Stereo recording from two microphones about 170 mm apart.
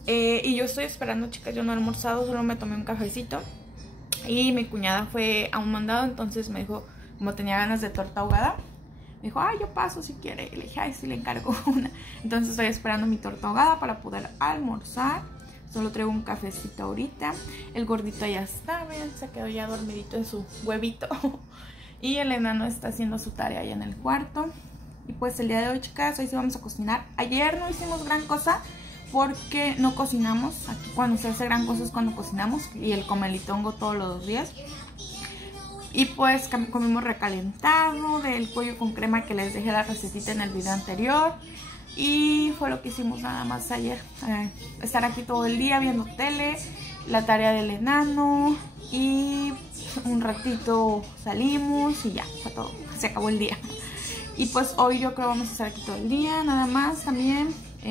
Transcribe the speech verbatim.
Eh, y yo estoy esperando, chicas, yo no he almorzado, solo me tomé un cafecito. Y mi cuñada fue a un mandado, entonces me dijo, como tenía ganas de torta ahogada, me dijo, ay, yo paso si quiere. Y le dije, ay, sí, le encargo una. Entonces estoy esperando mi torta ahogada para poder almorzar. Solo traigo un cafecito ahorita. El gordito ya está, vean, se quedó ya dormidito en su huevito. Y el enano está haciendo su tarea allá en el cuarto. Y pues el día de hoy, chicas, hoy sí vamos a cocinar. Ayer no hicimos gran cosa porque no cocinamos. Aquí cuando se hace gran cosa es cuando cocinamos. Y el comelitongo todos los días. Y pues comimos recalentado del pollo con crema, que les dejé la recetita en el video anterior. Y fue lo que hicimos nada más ayer. Eh, estar aquí todo el día viendo tele, la tarea del enano. Y un ratito salimos y ya, fue todo. Se acabó el día. Y pues hoy yo creo que vamos a estar aquí todo el día, nada más también.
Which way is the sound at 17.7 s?
5° right (ahead or behind).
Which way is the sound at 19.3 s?
10° right (ahead or behind).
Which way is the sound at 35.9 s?
15° left (ahead or behind).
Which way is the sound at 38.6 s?
15° left (ahead or behind).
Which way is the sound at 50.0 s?
15° left (ahead or behind).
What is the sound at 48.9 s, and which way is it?
Female singing, 20° left (ahead or behind).